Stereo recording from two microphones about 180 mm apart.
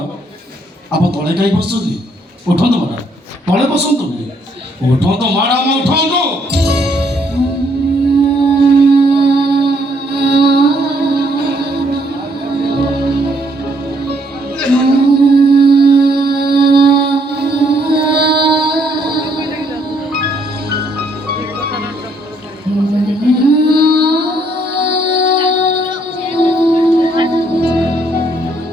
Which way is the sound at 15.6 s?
60° right (ahead or behind).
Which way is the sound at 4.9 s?
70° right (ahead or behind).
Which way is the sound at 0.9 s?
65° right (ahead or behind).